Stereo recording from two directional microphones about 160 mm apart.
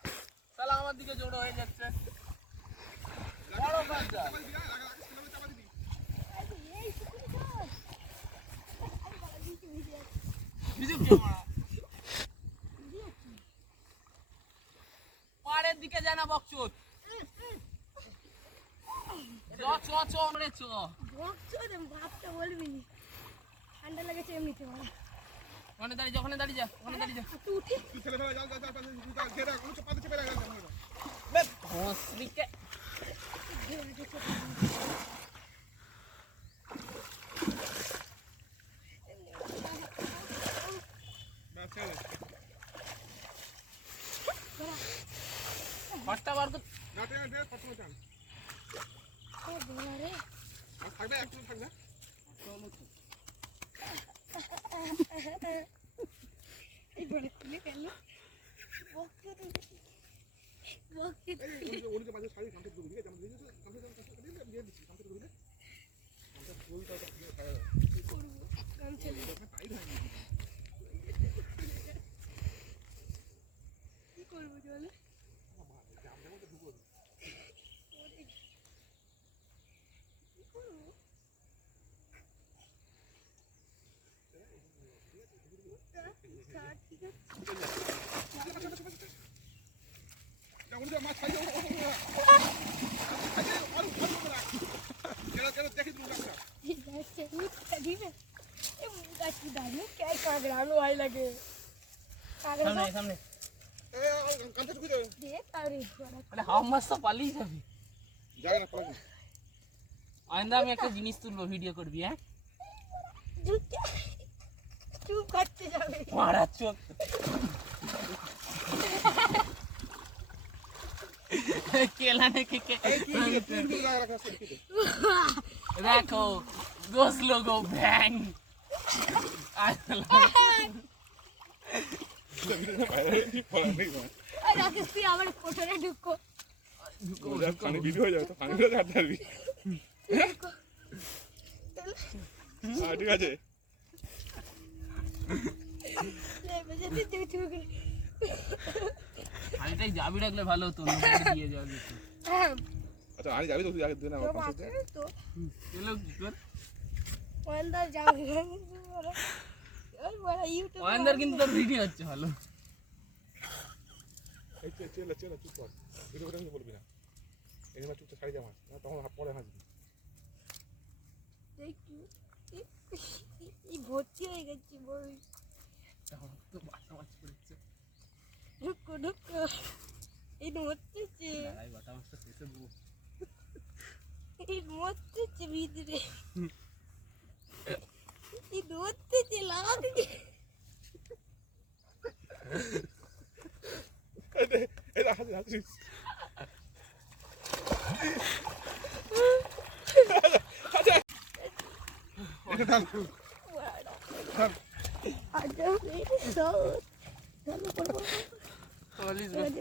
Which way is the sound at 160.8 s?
20° right (ahead or behind).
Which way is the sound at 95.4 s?
90° right.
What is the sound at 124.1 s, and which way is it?
Speech, 30° right (ahead or behind).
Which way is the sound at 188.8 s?
30° right (ahead or behind).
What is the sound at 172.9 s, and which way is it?
Speech, 40° right (ahead or behind).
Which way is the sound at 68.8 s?
90° right.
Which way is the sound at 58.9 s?
80° right.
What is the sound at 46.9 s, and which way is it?
Speech, 90° right.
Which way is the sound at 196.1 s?
15° right (ahead or behind).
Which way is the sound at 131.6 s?
5° right (ahead or behind).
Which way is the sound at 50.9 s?
90° right.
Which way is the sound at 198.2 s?
Centre (ahead or behind).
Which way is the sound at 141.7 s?
30° right (ahead or behind).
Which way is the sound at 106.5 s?
20° right (ahead or behind).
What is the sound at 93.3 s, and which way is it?
Boat, 85° right.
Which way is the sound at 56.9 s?
85° right.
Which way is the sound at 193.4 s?
10° right (ahead or behind).